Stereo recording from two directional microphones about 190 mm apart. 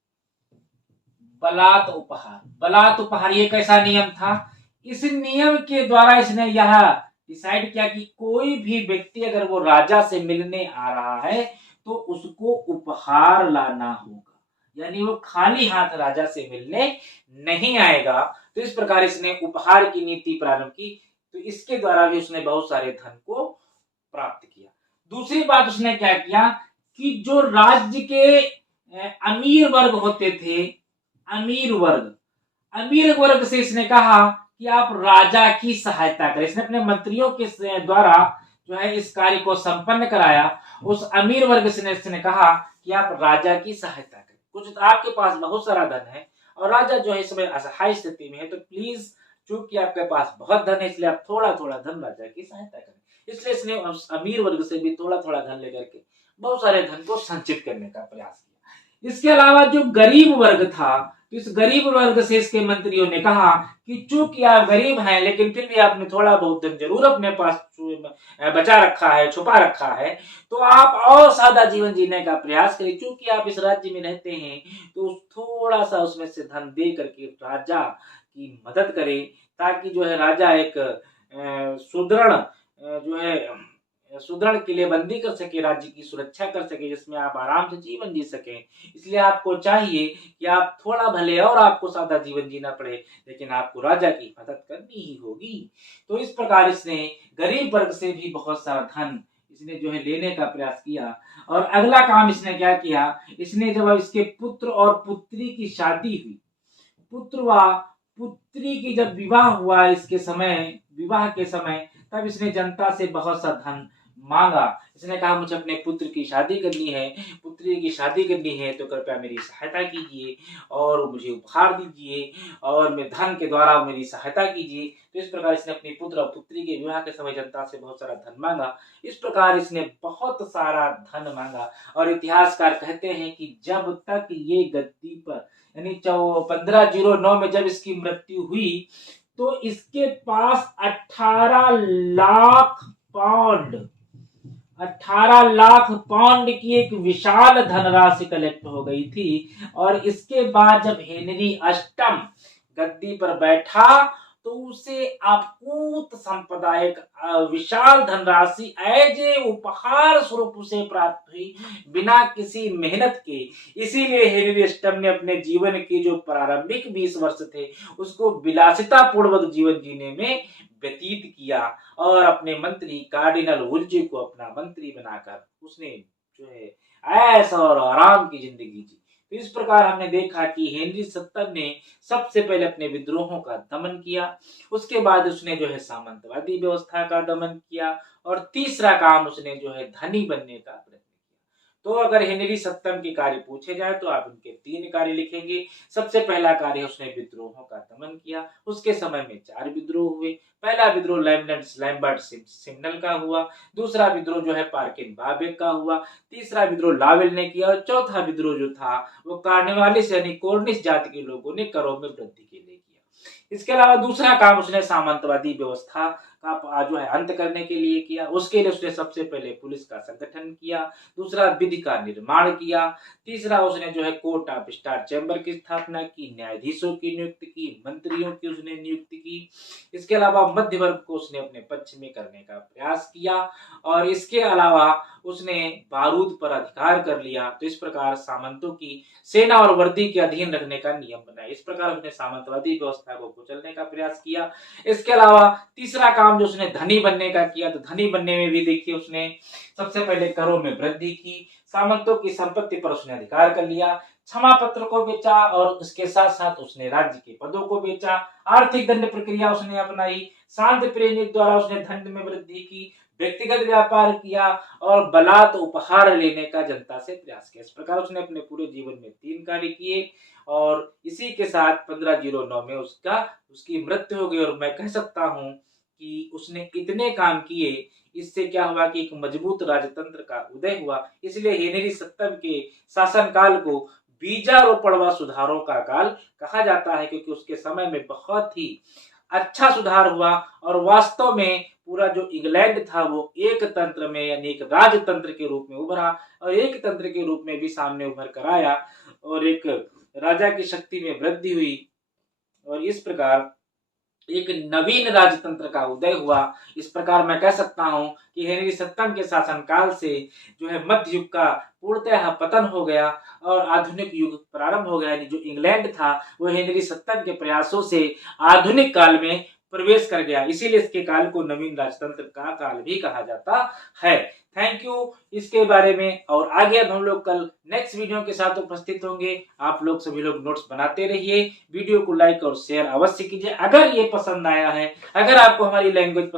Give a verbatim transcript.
बलात् उपहार। बलात् उपहार ये कैसा नियम था? इस नियम के द्वारा इसने यह डिसाइड किया कि कोई भी व्यक्ति अगर वो राजा से मिलने आ रहा है तो उसको उपहार लाना होगा, यानी वो खाली हाथ राजा से मिलने नहीं आएगा। तो इस प्रकार इसने उपहार की नीति प्रारंभ की। तो इसके द्वारा भी उसने बहुत सारे धन को प्राप्त किया। दूसरी बात उसने क्या किया कि जो राज्य के अमीर वर्ग होते थे, अमीर वर्ग अमीर वर्ग से इसने कहा कि आप राजा की सहायता करें। इसने अपने मंत्रियों के द्वारा जो है इस कार्य को संपन्न कराया। उस अमीर वर्ग से इसने कहा कि आप राजा की सहायता करें। कुछ आपके पास बहुत सारा धन है और राजा जो है इस समय असहाय स्थिति में है, तो प्लीज चूंकि आपके पास बहुत धन है इसलिए आप थोड़ा थोड़ा धन राजा की सहायता करें। इसलिए इसने उस अमीर वर्ग से भी थोड़ा थोड़ा धन लेकर के बहुत सारे धन को संचित करने का प्रयास किया। इसके अलावा जो गरीब वर्ग था, तो इस गरीब वर्ग से इसके मंत्रियों ने कहा कि चूंकि आप गरीब हैं लेकिन फिर भी आपने थोड़ा बहुत धन जरूर अपने पास बचा रखा है, छुपा रखा है, तो आप और सादा जीवन जीने का प्रयास करें। चूंकि आप इस राज्य में रहते हैं तो थोड़ा सा उसमें से धन दे करके राजा की मदद करें, ताकि जो है राजा एक सुदृढ़ जो है सुदृढ़ किलेबंदी कर सके, राज्य की सुरक्षा कर सके, जिसमें आप आराम से जीवन जी सकें। इसलिए आपको चाहिए कि आप थोड़ा भले और आपको सादा जीवन जीना पड़े, लेकिन आपको राजा की मदद करनी ही होगी। तो इस प्रकार इसने गरीब वर्ग से भी बहुत सारा धन इसने जो है लेने का प्रयास किया। और अगला काम इसने क्या किया, इसने जब इसके पुत्र और पुत्री की शादी हुई, पुत्र व पुत्री की जब विवाह हुआ, इसके समय विवाह के समय, तब इसने जनता से बहुत सा धन मांगा। इसने कहा मुझे अपने पुत्र की शादी करनी है, पुत्री की शादी करनी है, तो कृपया मेरी सहायता कीजिए और मुझे उपहार दीजिए और मैं धन के द्वारा मेरी सहायता कीजिए। तो इस प्रकार इसने अपनी पुत्र और पुत्री के विवाह के समय जनता से बहुत सारा धन मांगा। इस प्रकार इसने बहुत सारा धन मांगा। और इतिहासकार कहते हैं कि जब तक ये गद्दी पर यानी पंद्रह जीरो नौ में जब इसकी मृत्यु हुई तो इसके पास अठारह लाख पाउंड अठारह लाख पाउंड की एक विशाल धनराशि कलेक्ट हो गई थी। और इसके बाद जब हेनरी अष्टम गद्दी पर बैठा तो उसे अपूर्व संपदा एक विशाल धनराशि एज ए उपहार स्वरूप उसे प्राप्त हुई, बिना किसी मेहनत के। इसीलिए हेनरी अष्टम ने अपने जीवन के जो प्रारंभिक बीस वर्ष थे उसको विलासिता पूर्वक जीवन जीने में व्यतीत किया और अपने मंत्री कार्डिनल वुल्जे को अपना मंत्री बनाकर उसने जो है ऐश और आराम की जिंदगी जी। तो इस प्रकार हमने देखा कि हेनरी सत्तर ने सबसे पहले अपने विद्रोहों का दमन किया, उसके बाद उसने जो है सामंतवादी व्यवस्था का दमन किया और तीसरा काम उसने जो है धनी बनने का प्रयत्न किया। तो अगर हेनरी सत्तर के कार्य पूछे जाए तो आप उनके तीन कार्य लिखेंगे। सबसे पहला कार्य उसने विद्रोहों का दमन किया। उसके समय में चार विद्रोह हुए। पहला विद्रोह लैम्बर्ट सिमनल का हुआ, दूसरा विद्रोह जो है पार्किन बाबेक का हुआ, तीसरा विद्रोह लावेल ने किया और चौथा विद्रोह जो था वो कार्निवालिस यानी कोर्निश जाति के लोगों ने करों में वृद्धि के लिए किया। इसके अलावा दूसरा काम उसने सामंतवादी व्यवस्था का जो है अंत करने के लिए किया। उसके लिए उसने सबसे पहले पुलिस का संगठन किया, दूसरा विधि का निर्माण किया, तीसरा उसने जो है कोर्ट ऑफ स्टार चैम्बर की स्थापना की, न्यायाधीशों की नियुक्ति की, मंत्रियों की उसने नियुक्ति की। इसके अलावा मध्य वर्ग को उसने अपने पक्ष में करने का प्रयास किया और इसके अलावा उसने बारूद पर अधिकार कर लिया। तो इस प्रकार सामंतों की सेना और वर्दी के अधीन रखने का नियम बनाया। इस प्रकार उसने सामंतवादी व्यवस्था को कुचलने का प्रयास किया। इसके अलावा तीसरा काम जो उसने धनी बनने का किया, तो धनी बनने में भी देखिए उसने सबसे पहले करों में वृद्धि की, सामंतों की संपत्ति पर उसने अधिकार कर लिया, क्षमा पत्र को बेचा और उसके साथ साथ उसने राज्य के पदों को बेचा, आर्थिक दंड प्रक्रिया उसने अपनाई, शांति प्रेरित द्वारा उसने दंड में वृद्धि की, व्यक्तिगत व्यापार किया और बलात् उपहार लेने का जनता से प्रयास किया। इस प्रकार उसने अपने पूरे जीवन में तीन कार्य किए और इसी के साथ पंद्रह सौ नौ में उसका उसकी मृत्यु हो गई। और मैं कह सकता हूं कि उसने इतने काम किए, इससे क्या हुआ कि एक मजबूत राजतंत्र का उदय हुआ। इसलिए हेनरी सत्तर के शासनकाल को बीजारोपण व सुधारों का काल कहा जाता है, क्योंकि उसके समय में बहुत ही अच्छा सुधार हुआ और वास्तव में पूरा जो इंग्लैंड था वो एक तंत्र में यानी एक राजतंत्र के रूप में उभरा और एक तंत्र के रूप में भी सामने उभर कर आया और एक राजा की शक्ति में वृद्धि हुई और इस प्रकार एक नवीन राजतंत्र का उदय हुआ। इस प्रकार मैं कह सकता हूं कि हेनरी सत्तर के शासनकाल से जो है मध्य युग का पूर्णतः पतन हो गया और आधुनिक युग प्रारंभ हो गया। यानी जो इंग्लैंड था वो हेनरी सत्तर के प्रयासों से आधुनिक काल में प्रवेश कर गया। इसीलिए इसके काल को नवीन राजतंत्र का काल भी कहा जाता है। थैंक यू इसके बारे में। और आगे अब हम लोग कल नेक्स्ट वीडियो के साथ उपस्थित होंगे। आप लोग सभी लोग नोट्स बनाते रहिए, वीडियो को लाइक और शेयर अवश्य कीजिए। अगर ये पसंद आया है, अगर आपको हमारी लैंग्वेज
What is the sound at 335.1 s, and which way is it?
Speech, centre (ahead or behind).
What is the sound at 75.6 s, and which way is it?
Speech, 10° right (ahead or behind).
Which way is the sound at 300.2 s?
15° right (ahead or behind).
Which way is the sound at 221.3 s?
5° right (ahead or behind).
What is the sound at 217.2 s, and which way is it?
Speech, 15° right (ahead or behind).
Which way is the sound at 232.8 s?
5° right (ahead or behind).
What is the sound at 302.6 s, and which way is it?
Speech, 5° right (ahead or behind).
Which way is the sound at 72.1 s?
15° right (ahead or behind).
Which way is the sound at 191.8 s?
5° right (ahead or behind).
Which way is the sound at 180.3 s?
10° right (ahead or behind).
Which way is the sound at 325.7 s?
10° right (ahead or behind).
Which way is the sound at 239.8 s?
Centre (ahead or behind).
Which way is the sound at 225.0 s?
5° right (ahead or behind).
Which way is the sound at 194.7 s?
15° right (ahead or behind).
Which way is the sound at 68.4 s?
5° right (ahead or behind).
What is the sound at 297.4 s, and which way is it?
Speech, 15° right (ahead or behind).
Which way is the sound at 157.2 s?
5° right (ahead or behind).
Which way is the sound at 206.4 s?
10° right (ahead or behind).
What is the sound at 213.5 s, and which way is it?
Speech, centre (ahead or behind).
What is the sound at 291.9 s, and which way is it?
Speech, 10° right (ahead or behind).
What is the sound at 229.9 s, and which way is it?
Speech, centre (ahead or behind).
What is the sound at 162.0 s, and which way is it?
Speech, 10° right (ahead or behind).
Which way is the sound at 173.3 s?
10° right (ahead or behind).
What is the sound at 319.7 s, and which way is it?
Speech, centre (ahead or behind).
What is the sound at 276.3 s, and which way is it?
Speech, 5° right (ahead or behind).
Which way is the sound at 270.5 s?
5° right (ahead or behind).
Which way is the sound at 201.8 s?
5° right (ahead or behind).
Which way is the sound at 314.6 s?
10° right (ahead or behind).